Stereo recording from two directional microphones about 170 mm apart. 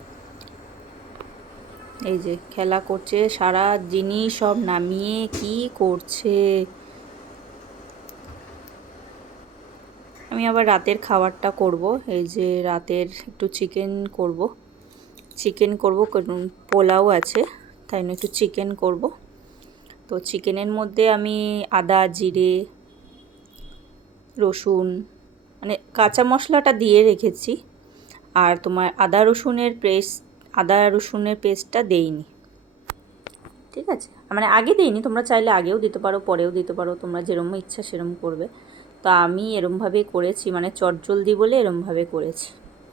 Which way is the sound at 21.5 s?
35° right (ahead or behind).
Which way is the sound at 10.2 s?
35° right (ahead or behind).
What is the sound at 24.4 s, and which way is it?
Speech, 35° right (ahead or behind).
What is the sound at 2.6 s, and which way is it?
Speech, 35° right (ahead or behind).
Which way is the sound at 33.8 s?
25° right (ahead or behind).